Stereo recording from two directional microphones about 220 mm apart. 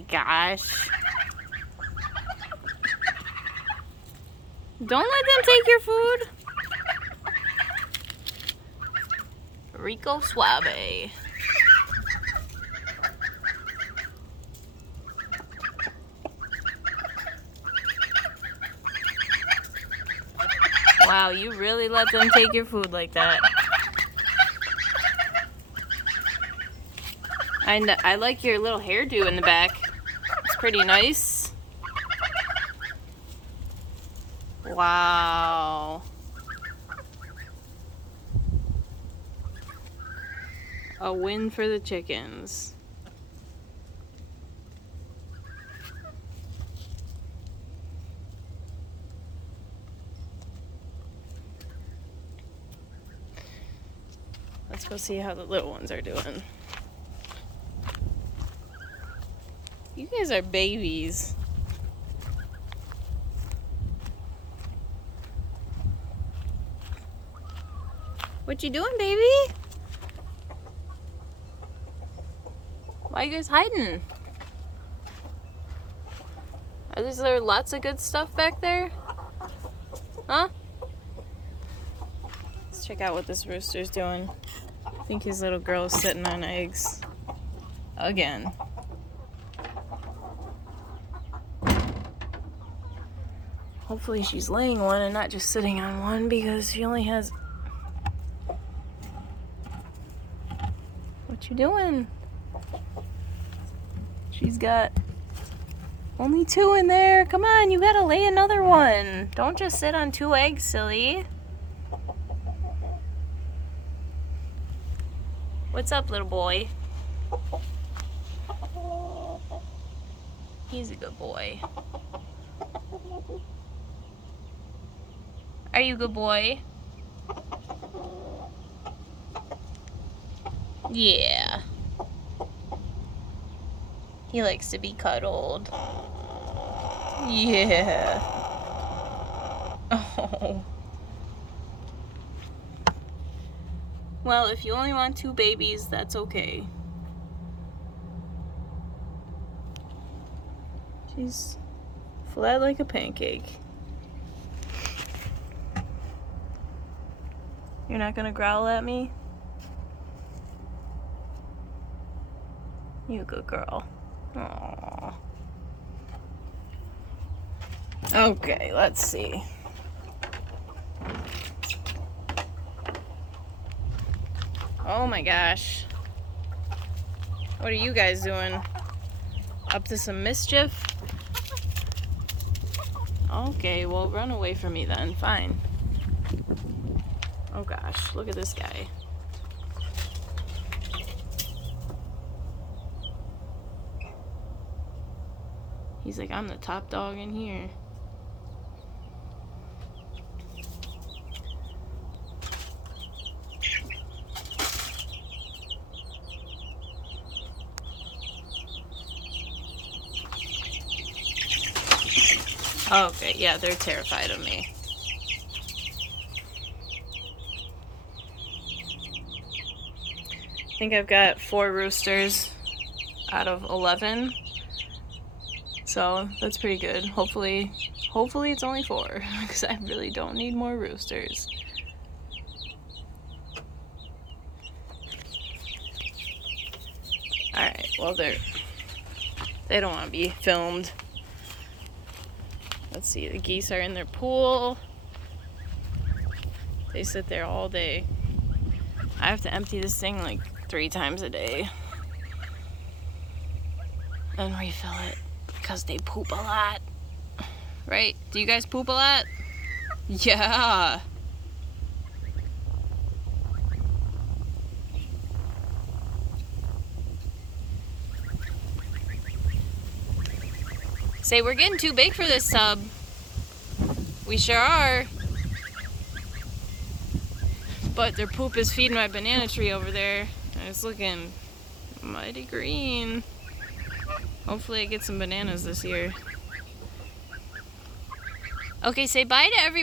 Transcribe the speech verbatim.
Gosh. Don't let them take your food. Rico Suave. Wow, you really let them take your food like that. And I like your little hairdo in the back. It's pretty nice. Wow. A win for the chickens. Let's go see how the little ones are doing. You guys are babies. What you doing, baby? Why are you guys hiding? Is there lots of good stuff back there? Huh? Let's check out what this rooster's doing. I think his little girl's sitting on eggs. Again. Hopefully she's laying one and not just sitting on one, because she only has... What you doing? She's got only two in there. Come on, you gotta lay another one. Don't just sit on two eggs, silly. What's up, little boy? He's a good boy. Are you a good boy? Yeah. He likes to be cuddled. Yeah. Oh. Well, if you only want two babies, that's okay. She's flat like a pancake. You're not gonna growl at me? You a good girl. Aww. Okay, let's see. Oh my gosh. What are you guys doing? Up to some mischief? Okay, well, run away from me then. Fine. Oh gosh, look at this guy. He's like, I'm the top dog in here. Okay, yeah, they're terrified of me. I think I've got four roosters out of eleven. So that's pretty good. Hopefully, hopefully it's only four, because I really don't need more roosters. Alright, well they're, they don't want to be filmed. Let's see, the geese are in their pool. They sit there all day. I have to empty this thing like three times a day. And refill it. Because they poop a lot. Right? Do you guys poop a lot? Yeah. Say, we're getting too big for this sub. We sure are. But their poop is feeding my banana tree over there. And it's looking mighty green. Hopefully I get some bananas this year. Okay, say bye to everybody.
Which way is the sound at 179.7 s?
5° left (ahead or behind).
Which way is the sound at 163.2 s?
10° right (ahead or behind).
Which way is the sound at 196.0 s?
Centre (ahead or behind).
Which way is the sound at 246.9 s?
Centre (ahead or behind).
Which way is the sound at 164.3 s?
5° right (ahead or behind).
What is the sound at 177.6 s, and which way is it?
Speech, 10° left (ahead or behind).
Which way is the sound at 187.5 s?
10° right (ahead or behind).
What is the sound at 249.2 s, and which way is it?
Speech, 5° left (ahead or behind).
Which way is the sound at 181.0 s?
Centre (ahead or behind).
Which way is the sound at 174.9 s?
10° left (ahead or behind).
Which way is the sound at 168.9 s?
15° left (ahead or behind).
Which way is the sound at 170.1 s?
10° left (ahead or behind).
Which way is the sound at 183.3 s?
10° left (ahead or behind).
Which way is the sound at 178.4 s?
5° left (ahead or behind).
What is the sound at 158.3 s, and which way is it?
Speech, 30° right (ahead or behind).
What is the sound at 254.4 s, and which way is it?
Speech, 5° left (ahead or behind).